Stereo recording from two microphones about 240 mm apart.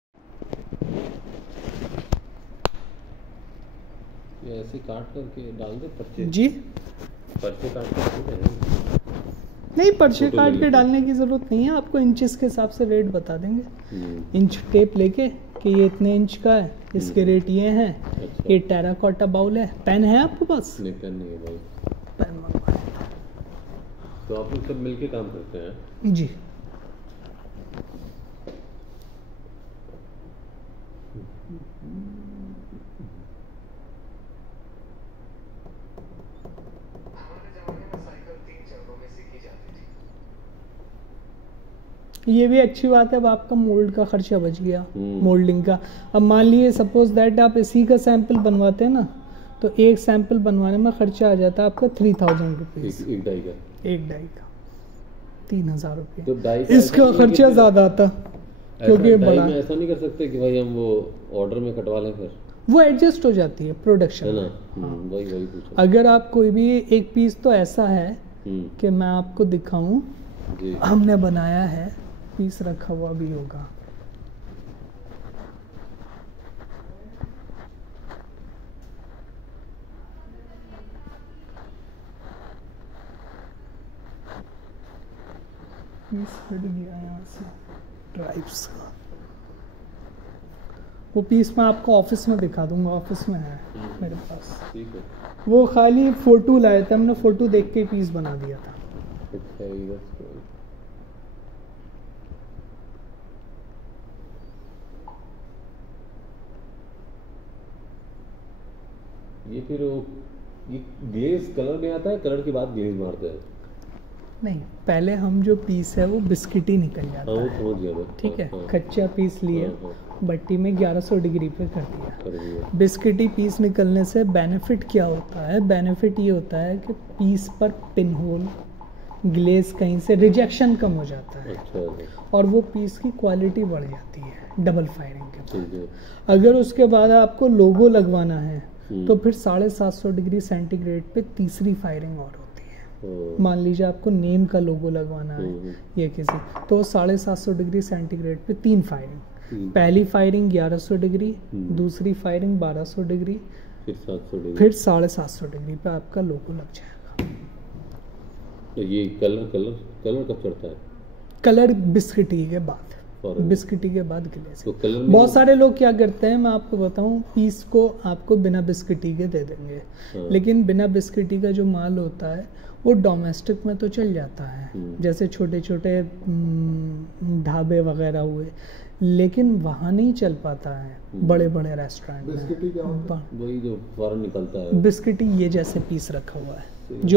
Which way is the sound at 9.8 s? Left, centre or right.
Right.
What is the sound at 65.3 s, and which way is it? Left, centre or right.
A man's voice, right.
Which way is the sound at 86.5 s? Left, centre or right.
Right.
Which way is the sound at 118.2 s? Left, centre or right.
Right.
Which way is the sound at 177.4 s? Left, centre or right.
Right.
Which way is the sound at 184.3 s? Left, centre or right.
Centre.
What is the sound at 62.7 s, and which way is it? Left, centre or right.
A man's voice, right.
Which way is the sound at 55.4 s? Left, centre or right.
Right.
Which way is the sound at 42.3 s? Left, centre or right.
Right.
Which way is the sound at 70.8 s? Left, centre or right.
Right.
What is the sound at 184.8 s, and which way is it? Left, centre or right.
A woman's voice, right.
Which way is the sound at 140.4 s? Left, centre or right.
Right.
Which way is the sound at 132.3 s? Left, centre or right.
Right.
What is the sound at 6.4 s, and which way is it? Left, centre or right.
Speech, right.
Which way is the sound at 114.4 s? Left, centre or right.
Right.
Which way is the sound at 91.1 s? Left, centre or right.
Right.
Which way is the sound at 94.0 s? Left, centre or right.
Right.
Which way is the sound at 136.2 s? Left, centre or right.
Right.